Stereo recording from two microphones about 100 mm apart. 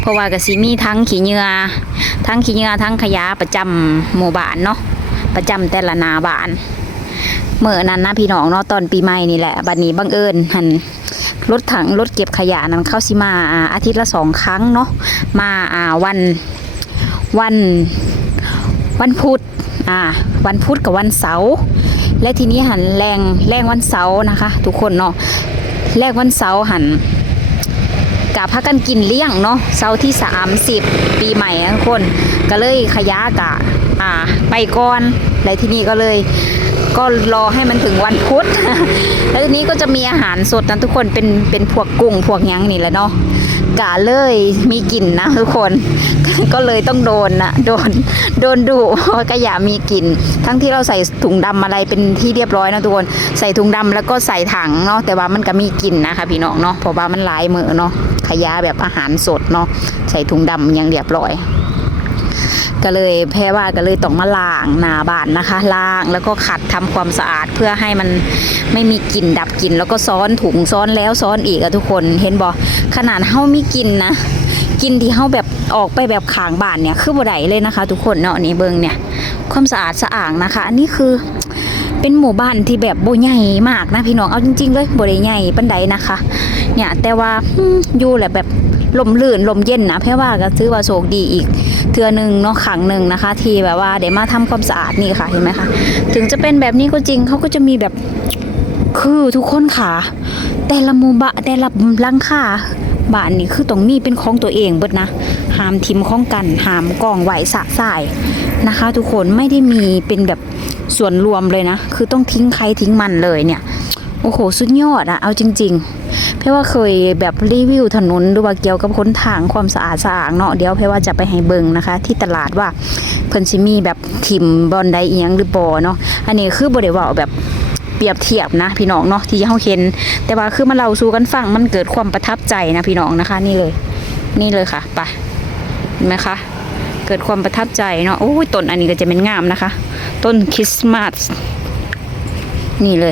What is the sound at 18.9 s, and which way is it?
Speech, 45° left (ahead or behind).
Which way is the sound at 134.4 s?
30° left (ahead or behind).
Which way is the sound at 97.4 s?
60° left (ahead or behind).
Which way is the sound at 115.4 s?
45° left (ahead or behind).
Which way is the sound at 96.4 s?
10° left (ahead or behind).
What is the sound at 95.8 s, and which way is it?
Vehicle, 15° left (ahead or behind).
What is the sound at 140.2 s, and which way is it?
Speech, 5° left (ahead or behind).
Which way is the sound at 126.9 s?
25° left (ahead or behind).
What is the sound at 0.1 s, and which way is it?
Speech, 10° left (ahead or behind).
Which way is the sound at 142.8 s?
20° left (ahead or behind).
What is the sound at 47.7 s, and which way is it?
Speech, 30° left (ahead or behind).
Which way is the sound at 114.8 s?
35° left (ahead or behind).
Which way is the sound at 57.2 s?
40° left (ahead or behind).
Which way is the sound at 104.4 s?
75° left (ahead or behind).